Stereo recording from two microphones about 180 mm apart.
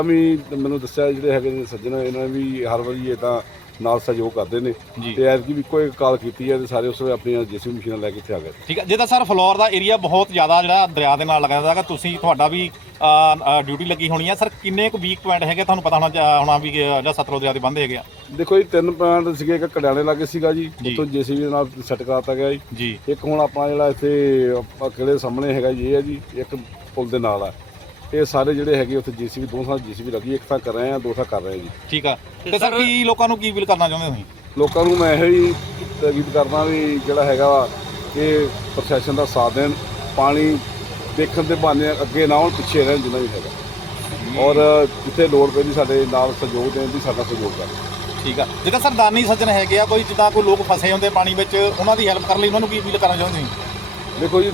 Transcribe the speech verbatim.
ਵੀ ਮੈਨੂੰ ਦੱਸਿਆ ਜਿਹੜੇ ਹੈਗੇ ਨੇ ਸੱਜਣ ਇਹਨਾਂ ਵੀ ਹਰ ਵਾਰੀ ਇਹ ਤਾਂ ਨਾਲ ਸਹਿਯੋਗ ਕਰਦੇ ਨੇ ਤੇ ਐਤਕੀ ਵੀ ਇੱਕੋ ਇੱਕ ਕਾਲ ਕੀਤੀ ਹੈ ਤੇ ਸਾਰੇ ਉਸ ਵੇਲੇ ਆਪਣੀਆਂ ਜੇਸੀਬੀ ਮਸ਼ੀਨਾਂ ਲੈ ਕੇ ਇੱਥੇ ਆ ਗਏ। ਠੀਕ ਹੈ, ਜਿੱਦਾਂ ਸਰ ਫਲੋਰ ਦਾ ਏਰੀਆ ਬਹੁਤ ਜ਼ਿਆਦਾ ਜਿਹੜਾ ਦਰਿਆ ਦੇ ਨਾਲ ਲੱਗਦਾ ਹੈਗਾ, ਤੁਸੀਂ ਤੁਹਾਡਾ ਵੀ ਡਿਊਟੀ ਲੱਗੀ ਹੋਣੀ ਹੈ ਸਰ, ਕਿੰਨੇ ਕੁ ਵੀਕ ਪੁਆਇੰਟ ਹੈਗੇ ਤੁਹਾਨੂੰ ਪਤਾ ਹੋਣਾ ਹੋਣਾ ਵੀ ਜਿਹੜਾ ਸਤਲੁਜ ਦਰਿਆ ਦੇ ਬੰਦ ਹੈਗੇ ਆ? ਦੇਖੋ ਜੀ ਤਿੰਨ ਪੁਆਇੰਟ ਸੀਗੇ, ਇੱਕ ਕੜਿਆਲੇ ਲਾਗੇ ਸੀਗਾ ਜੀ, ਉੱਥੋਂ ਜੇਸੀਬੀ ਦੇ ਨਾਲ ਸੈੱਟ ਕਰਾਤਾ ਗਿਆ ਜੀ। ਇੱਕ ਹੁਣ ਆਪਣਾ ਜਿਹੜਾ ਇੱਥੇ ਕਿਲੇ ਸਾਹਮਣੇ ਹੈਗਾ ਜੀ ਇਹ ਹੈ ਜੀ, ਇੱਕ ਪੁਲ ਦੇ ਨਾਲ ਆ, ਇਹ ਸਾਰੇ ਜਿਹੜੇ ਹੈਗੇ ਉੱਥੇ ਜੀਸੀਬੀ ਦੋ ਥਾਂ ਜੀਸੀਬੀ ਲੱਗੀ, ਇੱਕ ਥਾਂ ਕਰ ਰਹੇ ਆ ਦੋ ਥਾਂ ਕਰ ਰਹੇ ਆ ਜੀ। ਠੀਕ ਆ, ਤੇ ਸਰ ਕੀ ਲੋਕਾਂ ਨੂੰ ਕੀ ਅਪੀਲ ਕਰਨਾ ਚਾਹੁੰਦੇ ਤੁਸੀਂ? ਲੋਕਾਂ ਨੂੰ ਮੈਂ ਇਹੋ ਹੀ ਤਾਕੀਦ ਕਰਦਾ ਵੀ ਜਿਹੜਾ ਹੈਗਾ ਕਿ ਪ੍ਰਸ਼ਾਸਨ ਦਾ ਸਾਥ ਦੇਣ, ਪਾਣੀ ਦੇਖਣ ਦੇ ਬਹਾਨੇ ਅੱਗੇ ਨਾ ਹੋਣ ਪਿੱਛੇ ਰਹਿਣ ਜਿੰਨਾ ਵੀ ਹੈਗਾ, ਔਰ ਜਿੱਥੇ ਲੋੜ ਪੈਂਦੀ ਸਾਡੇ ਨਾਲ ਸਹਿਯੋਗ ਦੇਣ ਦੀ ਸਾਡਾ ਸਹਿਯੋਗ ਕਰਨ। ਠੀਕ ਆ, ਜਿਹੜਾ ਸਰ ਦਾਨੀ ਸੱਜਣ ਹੈਗੇ ਆ ਕੋਈ ਜਿੱਦਾਂ ਕੋਈ ਲੋਕ ਫਸੇ ਹੁੰਦੇ ਪਾਣੀ ਵਿੱਚ, ਉਹਨਾਂ ਦੀ ਹੈਲਪ ਕਰਨ ਲਈ ਉਹਨਾਂ ਨੂੰ ਕੀ ਅਪੀਲ ਕਰਨਾ ਚਾਹੁੰਦੇ ਤੁਸੀਂ? ਦੇਖੋ ਜੀ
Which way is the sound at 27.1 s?
10° left (ahead or behind).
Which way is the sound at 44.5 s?
15° left (ahead or behind).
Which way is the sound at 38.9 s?
20° left (ahead or behind).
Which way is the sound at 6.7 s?
25° left (ahead or behind).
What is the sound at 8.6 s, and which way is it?
Speech, 40° left (ahead or behind).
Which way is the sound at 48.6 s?
30° left (ahead or behind).